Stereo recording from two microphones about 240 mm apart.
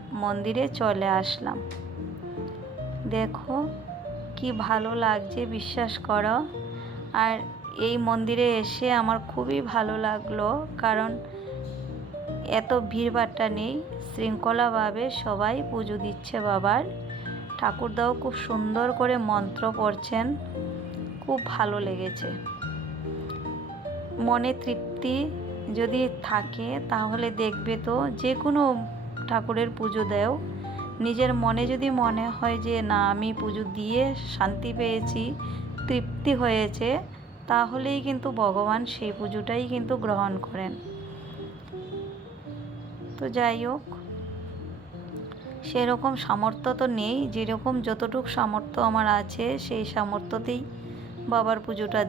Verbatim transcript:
মন্দিরে চলে আসলাম। দেখো কি ভালো লাগছে, বিশ্বাস করো। আর এই মন্দিরে এসে আমার খুবই ভালো লাগলো, কারণ এত ভিড়ভাট্টা নেই, শৃঙ্খলাভাবে সবাই পুজো দিচ্ছে বাবার। ঠাকুরদাও খুব সুন্দর করে মন্ত্র পড়ছেন, খুব ভালো লেগেছে। মনে তৃপ্তি যদি থাকে তাহলে দেখবে তো যে কোনো ঠাকুরের পুজো দেও, নিজের মনে যদি মনে হয় যে না আমি পুজো দিয়ে শান্তি পেয়েছি, তৃপ্তি হয়েছে, তাহলেই কিন্তু ভগবান সেই পুজোটাই কিন্তু গ্রহণ করেন। তো যাই হোক, সেরকম সামর্থ্য তো নেই, যেরকম যতটুকু সামর্থ্য আমার আছে সেই সামর্থ্যতেই বাবার পুজোটা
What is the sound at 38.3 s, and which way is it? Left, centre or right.
A woman's voice, right.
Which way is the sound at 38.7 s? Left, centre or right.
Centre.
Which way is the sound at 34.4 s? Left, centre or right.
Centre.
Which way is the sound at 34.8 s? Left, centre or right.
Centre.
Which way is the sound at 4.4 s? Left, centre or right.
Centre.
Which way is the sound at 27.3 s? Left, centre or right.
Right.